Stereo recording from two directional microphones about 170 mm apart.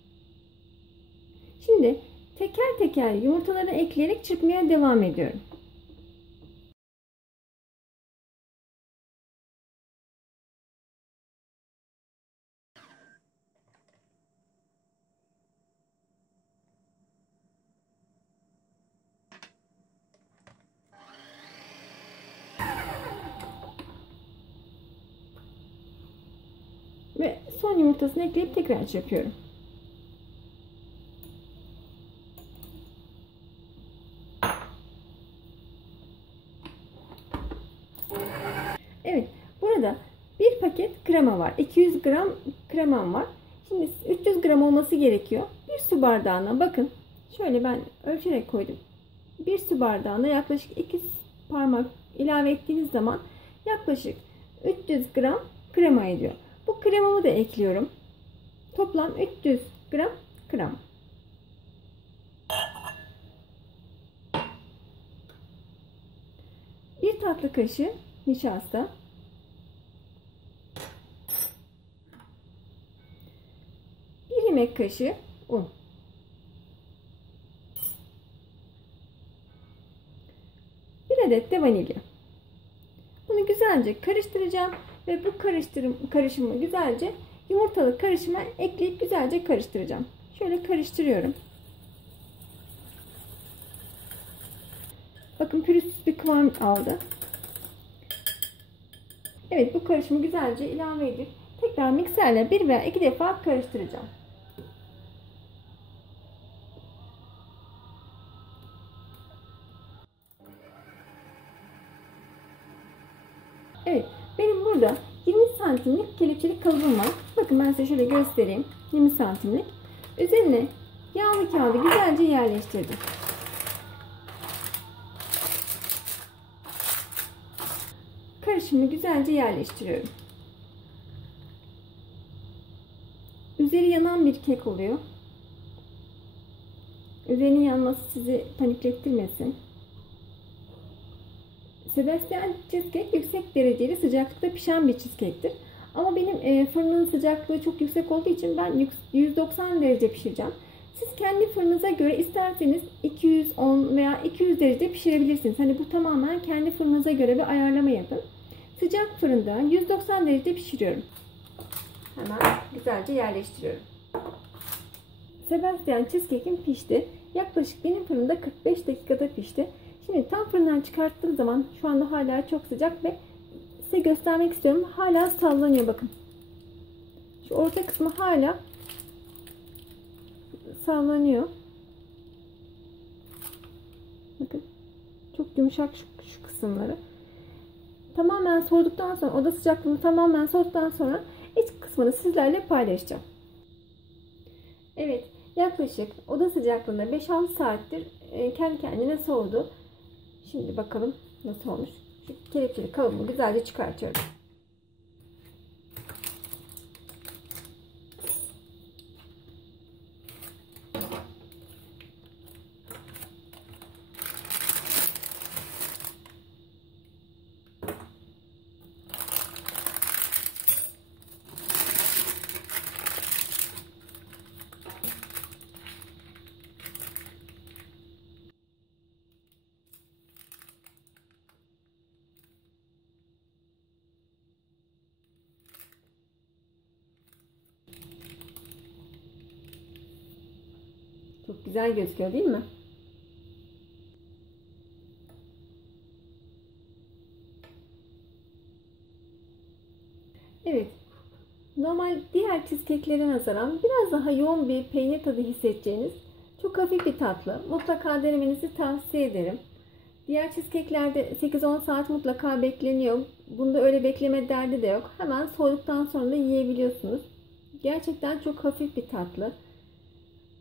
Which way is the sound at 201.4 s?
40° left (ahead or behind).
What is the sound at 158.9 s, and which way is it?
A woman's voice, 55° left (ahead or behind).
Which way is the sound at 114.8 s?
40° left (ahead or behind).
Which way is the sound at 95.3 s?
50° left (ahead or behind).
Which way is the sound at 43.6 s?
40° left (ahead or behind).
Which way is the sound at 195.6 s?
30° left (ahead or behind).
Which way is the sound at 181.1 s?
35° left (ahead or behind).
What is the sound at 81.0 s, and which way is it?
Speech, 45° left (ahead or behind).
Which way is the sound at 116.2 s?
35° left (ahead or behind).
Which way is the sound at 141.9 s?
55° left (ahead or behind).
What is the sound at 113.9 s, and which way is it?
Speech, 55° left (ahead or behind).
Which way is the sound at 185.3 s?
30° left (ahead or behind).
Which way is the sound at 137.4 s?
45° left (ahead or behind).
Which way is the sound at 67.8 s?
50° left (ahead or behind).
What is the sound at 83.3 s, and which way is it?
A woman's voice, 50° left (ahead or behind).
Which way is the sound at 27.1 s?
40° left (ahead or behind).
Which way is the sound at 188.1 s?
30° left (ahead or behind).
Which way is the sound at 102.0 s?
50° left (ahead or behind).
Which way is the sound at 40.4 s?
45° left (ahead or behind).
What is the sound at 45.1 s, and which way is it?
A woman's voice, 45° left (ahead or behind).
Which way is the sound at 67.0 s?
40° left (ahead or behind).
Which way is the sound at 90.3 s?
50° left (ahead or behind).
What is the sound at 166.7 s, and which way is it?
A woman's voice, 35° left (ahead or behind).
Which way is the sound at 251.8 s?
40° left (ahead or behind).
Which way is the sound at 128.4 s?
50° left (ahead or behind).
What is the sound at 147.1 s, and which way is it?
A woman's voice, 50° left (ahead or behind).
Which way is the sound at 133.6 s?
50° left (ahead or behind).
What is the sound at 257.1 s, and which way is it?
A woman's voice, 35° left (ahead or behind).